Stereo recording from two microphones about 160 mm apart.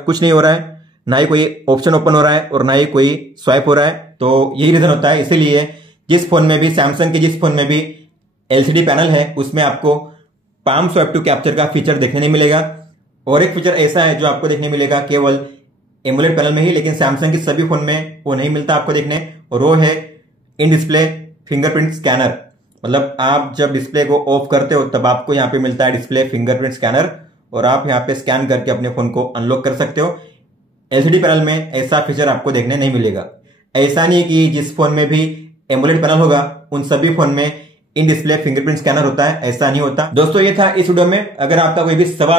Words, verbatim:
कुछ नहीं हो रहा है, ना ही कोई ऑप्शन ओपन हो रहा है और ना ही कोई स्वाइप हो रहा है। तो यही रीजन होता है। इसीलिए जिस फोन में भी, सैमसंग के जिस फोन में भी एलसीडी पैनल है उसमें आपको पाम स्वाइप टू कैप्चर का फीचर देखने नहीं मिलेगा। और एक फीचर ऐसा है जो आपको देखने मिलेगा केवल एमोलेड पैनल में ही, लेकिन सैमसंग के सभी फोन में वो नहीं मिलता आपको देखने, और वो है इन डिस्प्ले फिंगरप्रिंट स्कैनर। मतलब आप जब डिस्प्ले को ऑफ करते हो तब आपको यहाँ पे मिलता है डिस्प्ले फिंगरप्रिंट स्कैनर, और आप यहाँ पे स्कैन करके अपने फोन को अनलॉक कर सकते हो। एलसीडी पैनल में ऐसा फीचर आपको देखने नहीं मिलेगा। ऐसा नहीं कि जिस फोन में भी एमोलेड पैनल होगा उन सभी फोन में इन डिस्प्ले फिंगरप्रिंट स्कैनर होता है, ऐसा नहीं होता। दोस्तों ये था इस वीडियो में। अगर आपका कोई भी सवाल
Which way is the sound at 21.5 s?
25° right (ahead or behind).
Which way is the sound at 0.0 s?
25° right (ahead or behind).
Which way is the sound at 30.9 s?
30° right (ahead or behind).